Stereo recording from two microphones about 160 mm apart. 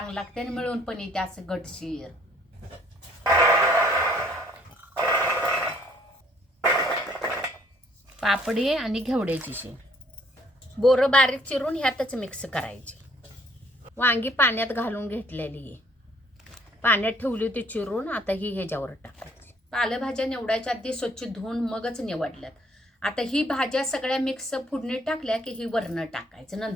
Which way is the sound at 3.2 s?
15° right (ahead or behind).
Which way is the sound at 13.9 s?
15° left (ahead or behind).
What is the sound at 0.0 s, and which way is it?
A woman's voice, 5° left (ahead or behind).